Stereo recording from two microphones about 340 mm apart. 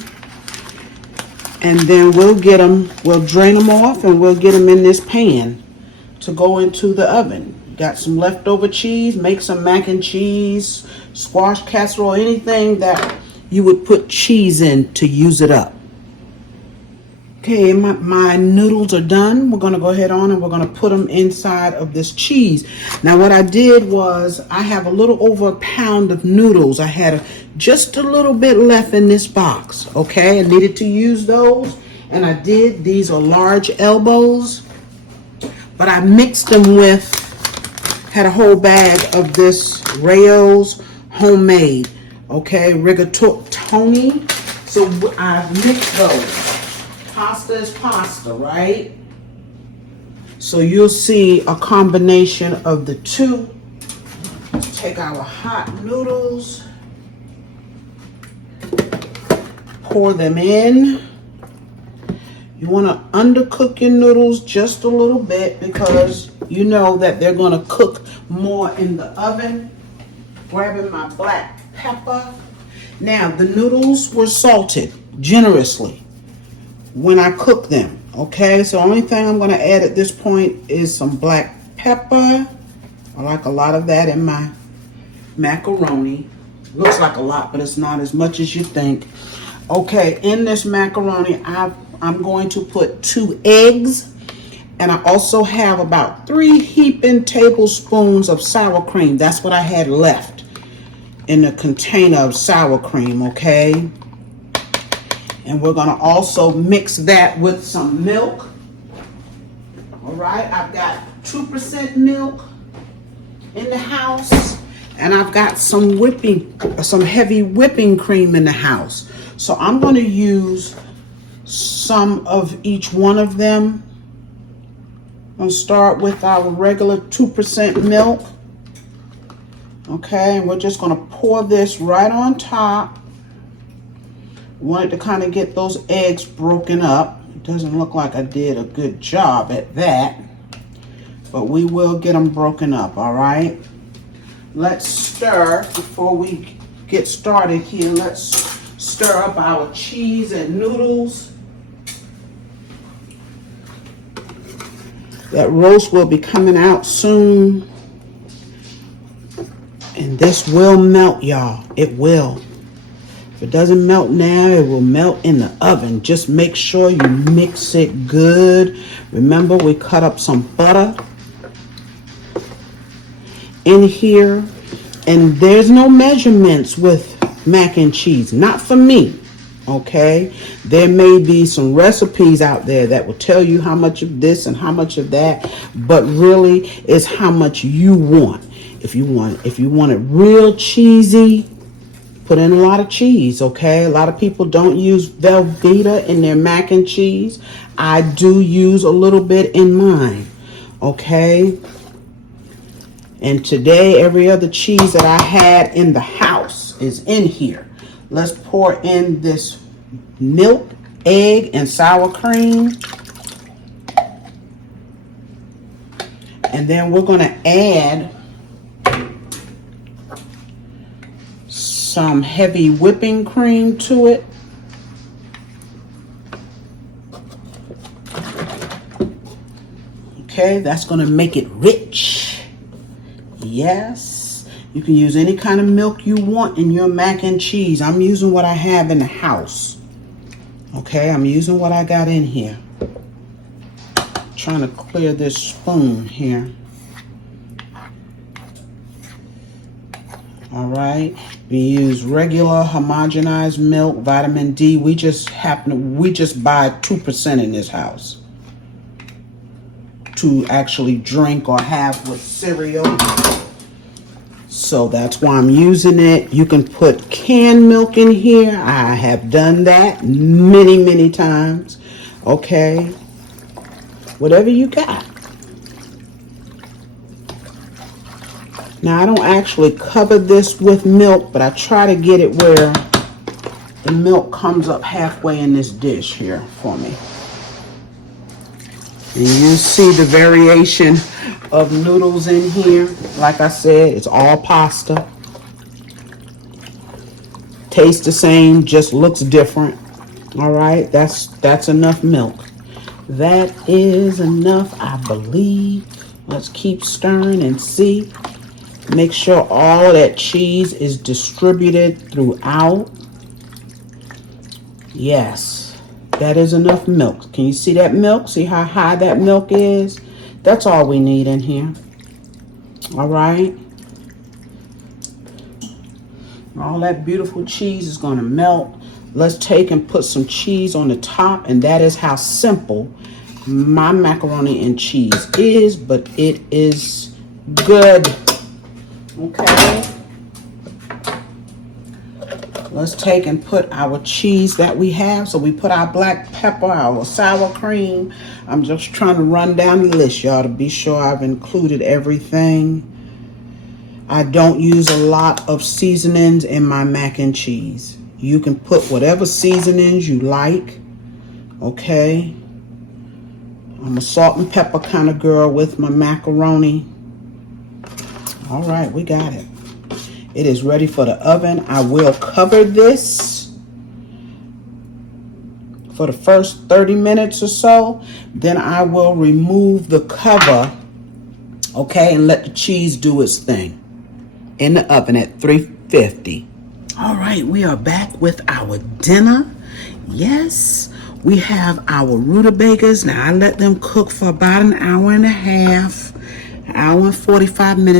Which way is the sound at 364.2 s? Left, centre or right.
Centre.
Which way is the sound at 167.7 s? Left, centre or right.
Centre.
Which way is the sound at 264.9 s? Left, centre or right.
Centre.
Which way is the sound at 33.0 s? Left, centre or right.
Left.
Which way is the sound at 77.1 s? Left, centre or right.
Left.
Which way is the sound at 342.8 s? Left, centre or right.
Centre.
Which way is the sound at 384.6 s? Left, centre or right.
Left.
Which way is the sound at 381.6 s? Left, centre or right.
Centre.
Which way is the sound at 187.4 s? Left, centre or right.
Centre.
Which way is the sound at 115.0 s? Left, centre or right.
Left.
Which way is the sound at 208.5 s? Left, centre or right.
Centre.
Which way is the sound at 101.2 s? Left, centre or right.
Centre.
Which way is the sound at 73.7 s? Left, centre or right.
Left.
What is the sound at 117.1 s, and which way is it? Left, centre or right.
Speech, left.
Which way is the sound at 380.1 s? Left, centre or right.
Left.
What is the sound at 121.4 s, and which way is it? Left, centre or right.
Speech, left.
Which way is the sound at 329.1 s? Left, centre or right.
Left.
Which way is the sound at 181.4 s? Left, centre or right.
Centre.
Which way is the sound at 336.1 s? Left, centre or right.
Left.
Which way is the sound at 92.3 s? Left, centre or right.
Centre.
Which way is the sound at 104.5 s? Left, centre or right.
Centre.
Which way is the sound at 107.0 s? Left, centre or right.
Left.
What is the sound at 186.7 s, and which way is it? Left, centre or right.
Speech, centre.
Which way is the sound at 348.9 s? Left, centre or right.
Centre.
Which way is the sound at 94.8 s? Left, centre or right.
Left.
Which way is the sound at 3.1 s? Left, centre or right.
Left.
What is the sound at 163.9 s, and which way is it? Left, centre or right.
Speech, centre.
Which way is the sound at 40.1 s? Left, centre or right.
Left.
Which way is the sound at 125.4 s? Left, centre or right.
Left.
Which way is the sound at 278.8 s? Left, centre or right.
Centre.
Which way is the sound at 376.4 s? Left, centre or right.
Centre.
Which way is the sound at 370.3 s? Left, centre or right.
Centre.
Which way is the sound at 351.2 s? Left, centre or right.
Centre.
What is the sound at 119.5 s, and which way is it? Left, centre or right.
Speech, centre.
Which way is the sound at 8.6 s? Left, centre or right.
Centre.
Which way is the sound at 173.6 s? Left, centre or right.
Left.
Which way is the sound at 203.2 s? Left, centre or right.
Centre.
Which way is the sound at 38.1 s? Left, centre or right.
Left.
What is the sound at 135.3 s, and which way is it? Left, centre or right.
Speech, centre.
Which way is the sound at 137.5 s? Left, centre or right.
Centre.